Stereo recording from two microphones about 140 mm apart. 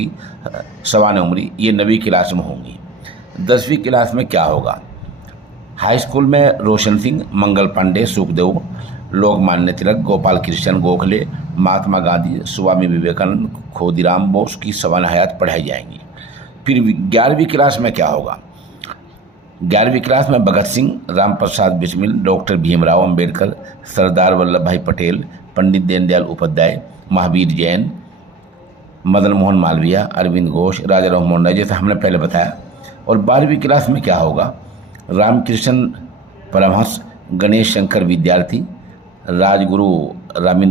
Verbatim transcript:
सवान उम्री ये नवी क्लास में होंगी। दसवीं क्लास में क्या होगा? हाई स्कूल में रोशन सिंह, मंगल पांडे, सुखदेव, लोकमान्य तिलक, गोपाल कृष्ण गोखले, महात्मा गांधी, स्वामी विवेकानंद, खुदीराम बोस की सवाल हयात पढ़ाई जाएंगी। फिर ग्यारहवीं क्लास में क्या होगा? ग्यारहवीं क्लास में भगत सिंह, राम प्रसाद बिस्मिल, डॉक्टर भीमराव अंबेडकर, सरदार वल्लभ भाई पटेल, पंडित दीनदयाल उपाध्याय, महावीर जैन, मदन मोहन मालवीय, अरविंद घोष, राजा राममोहन राय, जैसा हमने पहले बताया। और बारहवीं क्लास में क्या होगा? रामकृष्ण परमहंस, गणेश शंकर विद्यार्थी, राजगुरु रामिन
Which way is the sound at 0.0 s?
50° right (ahead or behind).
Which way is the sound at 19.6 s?
50° right (ahead or behind).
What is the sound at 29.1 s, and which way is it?
A man's voice, 45° right (ahead or behind).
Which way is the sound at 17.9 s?
55° right (ahead or behind).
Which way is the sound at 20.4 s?
50° right (ahead or behind).